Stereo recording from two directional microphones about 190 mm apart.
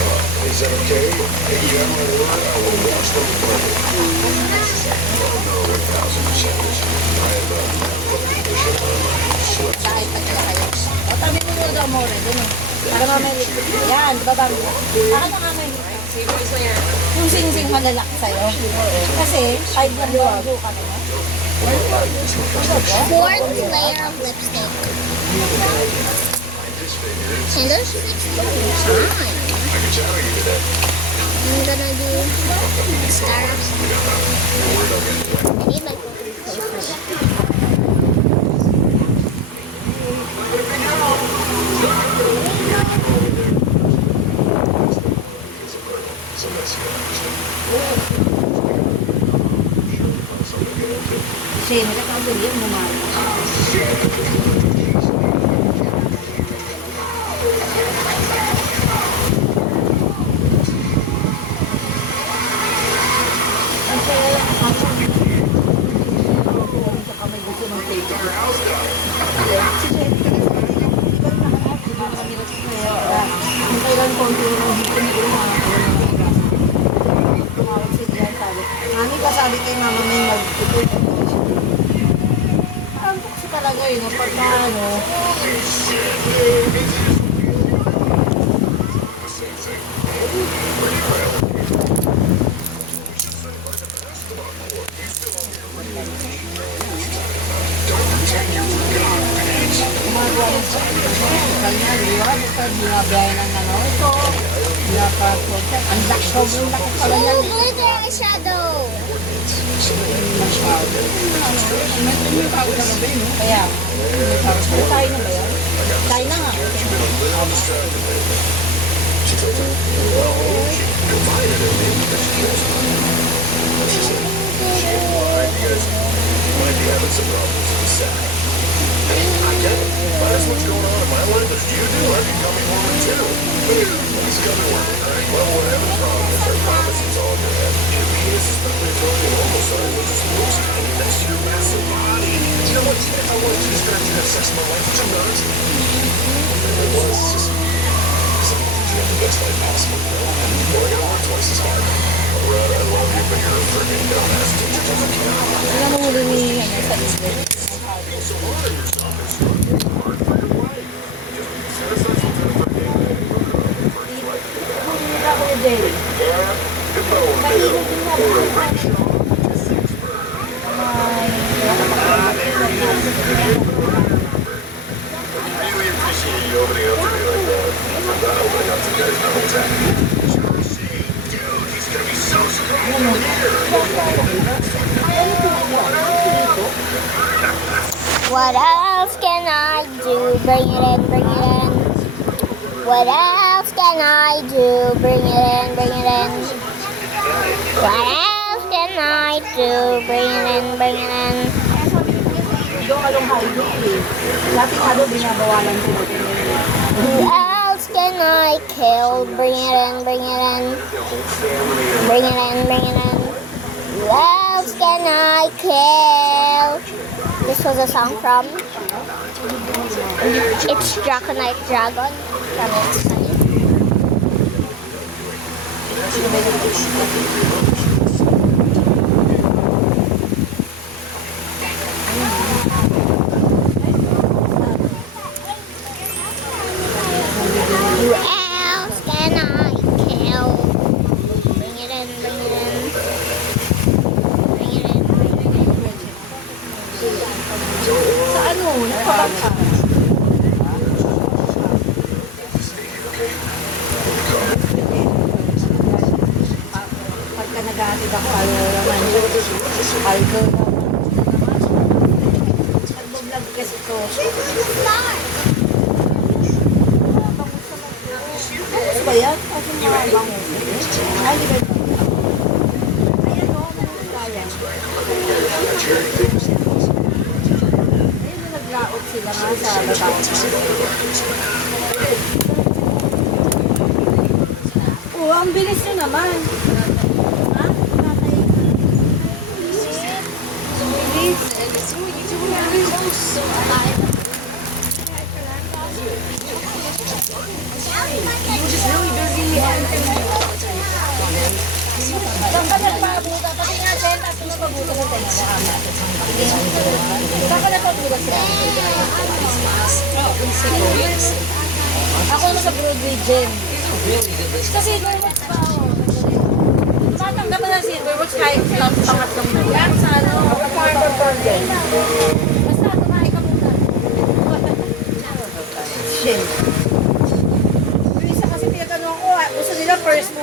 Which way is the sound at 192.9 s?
20° left (ahead or behind).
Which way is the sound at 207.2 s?
10° left (ahead or behind).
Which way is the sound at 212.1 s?
15° left (ahead or behind).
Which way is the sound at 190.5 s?
25° left (ahead or behind).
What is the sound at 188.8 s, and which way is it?
Child singing, 5° left (ahead or behind).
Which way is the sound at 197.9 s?
Centre (ahead or behind).